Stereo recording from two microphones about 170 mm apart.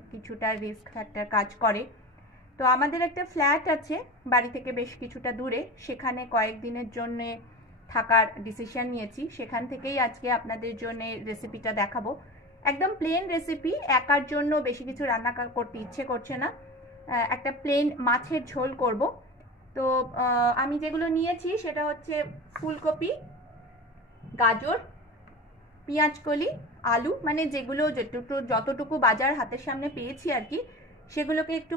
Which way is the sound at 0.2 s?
15° left (ahead or behind).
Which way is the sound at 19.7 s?
15° left (ahead or behind).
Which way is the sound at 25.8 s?
20° left (ahead or behind).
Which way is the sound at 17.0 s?
20° left (ahead or behind).